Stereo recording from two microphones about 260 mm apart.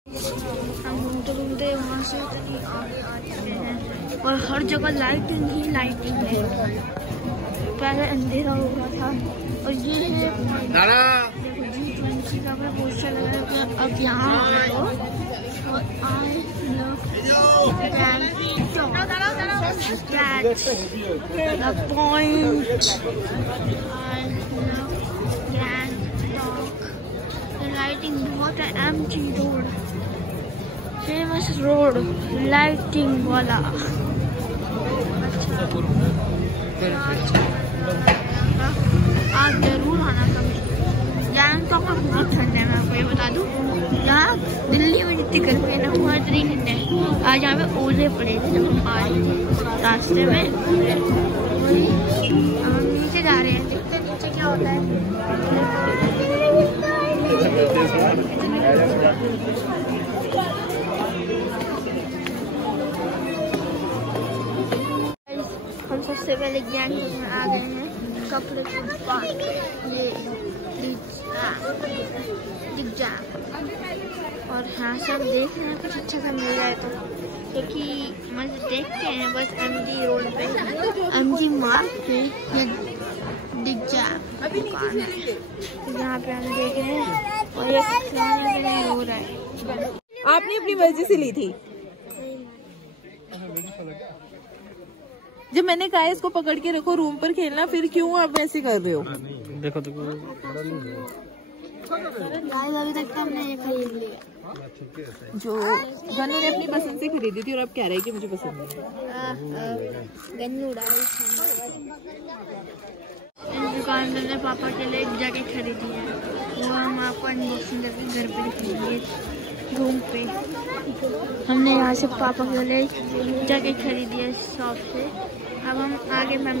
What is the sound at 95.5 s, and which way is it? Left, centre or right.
A woman's voice, centre.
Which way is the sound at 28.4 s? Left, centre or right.
Centre.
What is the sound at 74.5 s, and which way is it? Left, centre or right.
Speech, centre.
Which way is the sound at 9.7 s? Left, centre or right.
Centre.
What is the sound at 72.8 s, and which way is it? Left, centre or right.
Speech, centre.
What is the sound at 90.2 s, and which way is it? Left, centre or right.
A woman's voice, left.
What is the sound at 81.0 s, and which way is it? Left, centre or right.
Speech, centre.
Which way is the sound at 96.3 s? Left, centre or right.
Centre.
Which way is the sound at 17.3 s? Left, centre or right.
Right.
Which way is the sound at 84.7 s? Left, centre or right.
Centre.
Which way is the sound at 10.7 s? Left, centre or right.
Right.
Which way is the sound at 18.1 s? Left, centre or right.
Left.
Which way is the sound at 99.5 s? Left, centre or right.
Centre.